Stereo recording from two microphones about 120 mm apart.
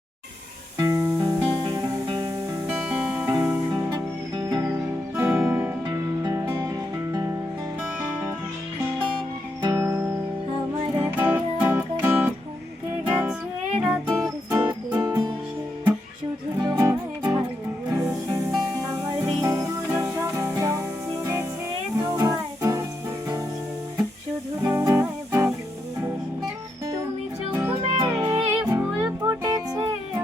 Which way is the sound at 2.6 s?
10° right (ahead or behind).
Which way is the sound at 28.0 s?
30° right (ahead or behind).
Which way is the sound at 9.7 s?
20° right (ahead or behind).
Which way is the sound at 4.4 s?
30° right (ahead or behind).